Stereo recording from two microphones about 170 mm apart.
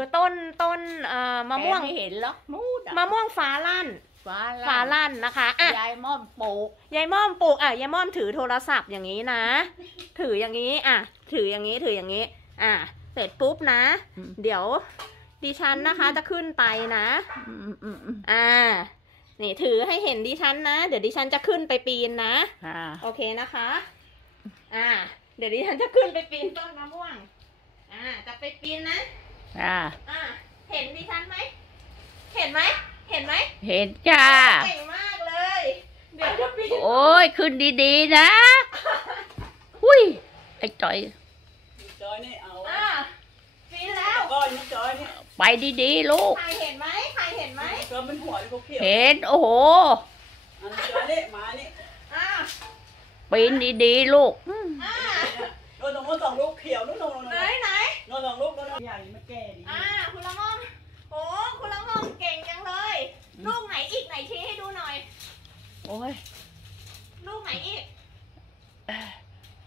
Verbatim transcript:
ต้นต้นเอ่อมะม่วงไม่เห็นหรอกมูดมะม่วงฟ้าลั่นฟ้าลั่นฟ้าลั่นนะคะอ่ะยายม่อมปลูกยายม่อมปลูกอ่ะยายม่อมถือโทรศัพท์อย่างนี้นะถืออย่างนี้อ่ะถืออย่างนี้ถืออย่างนี้อ่ะเสร็จปุ๊บนะเดี๋ยวดิฉันนะคะจะขึ้นไปนะอ่านี่ถือให้เห็นดิฉันนะเดี๋ยวดิฉันจะขึ้นไปปีนนะโอเคนะคะอ่าเดี๋ยวดิฉันจะขึ้นไปปีนต้นมะม่วงอ่าจะไปปีนนะอ่าอ่าเห็นดิฉันไหมเห็นไหมเห็นไหมเห็นจ้าเก่งมากเลยเดี๋ยวจะปีนโอ้ยขึ้นดีๆนะหุ้ยไอ้จอยจอยนี่เอาอ่าปีนแล้วก้อนนี่จอยนี่ไปดีๆลูกใครเห็นไหมใครเห็นไหมก็เป็นหัวที่เขาเขียวเห็นโอ้โหอันจอยนี่มานี่อ่าปีนดีๆลูกอ่าโดนตรงสองลูกเขียวนู่นนู่นไหนไหนโดนสองลูกโดนใหญ่ไม่แก่ดีอ่าคุณละม่อมโอ้คุณละม่อมเก่งจังเลยลูกไหนอีกไหนชี้ให้ดูหน่อยโอ้ยลูกไหนอีก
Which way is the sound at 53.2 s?
5° right (ahead or behind).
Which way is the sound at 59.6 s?
15° right (ahead or behind).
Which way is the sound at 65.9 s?
Centre (ahead or behind).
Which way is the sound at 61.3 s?
20° right (ahead or behind).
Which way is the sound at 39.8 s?
5° right (ahead or behind).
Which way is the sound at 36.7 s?
5° right (ahead or behind).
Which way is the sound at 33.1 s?
10° right (ahead or behind).